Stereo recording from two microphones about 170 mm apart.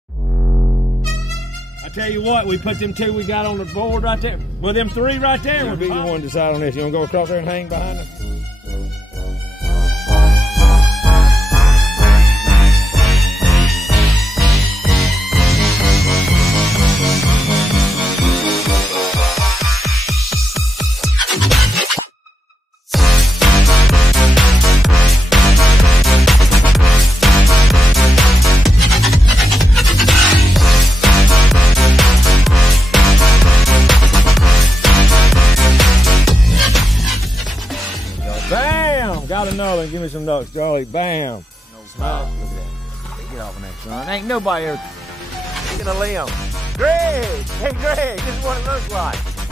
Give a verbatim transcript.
I tell you what, we put them two we got on the board right there. Well, them three right there would be the one to decide on this. You want to go across there and hang behind us? Bam! Got another. Give me some ducks, Charlie. Bam! No smile. Look at that. Get off on that, son. Ain't nobody ever. Look at a limb. Greg! Hey, Greg, this is what it looks like.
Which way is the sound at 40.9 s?
50° left (ahead or behind).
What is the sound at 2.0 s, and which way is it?
Speech, 45° left (ahead or behind).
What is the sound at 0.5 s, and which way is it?
Music, centre (ahead or behind).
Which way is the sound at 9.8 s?
Centre (ahead or behind).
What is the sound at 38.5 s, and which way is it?
Music, 15° left (ahead or behind).